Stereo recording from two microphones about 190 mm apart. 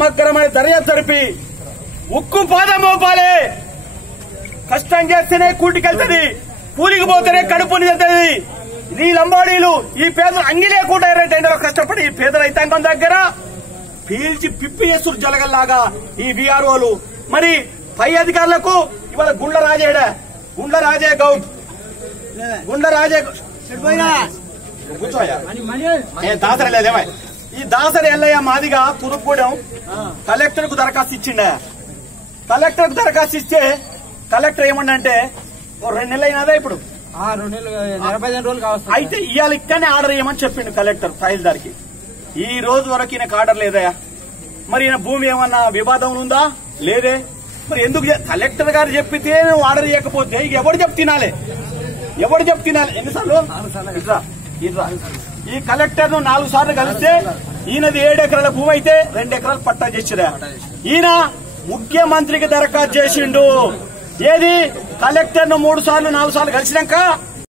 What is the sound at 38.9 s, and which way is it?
A man's voice, 10° left (ahead or behind).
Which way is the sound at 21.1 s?
Centre (ahead or behind).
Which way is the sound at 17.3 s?
10° right (ahead or behind).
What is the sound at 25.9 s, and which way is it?
A man's voice, centre (ahead or behind).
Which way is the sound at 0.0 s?
25° left (ahead or behind).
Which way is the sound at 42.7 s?
25° left (ahead or behind).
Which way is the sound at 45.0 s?
10° left (ahead or behind).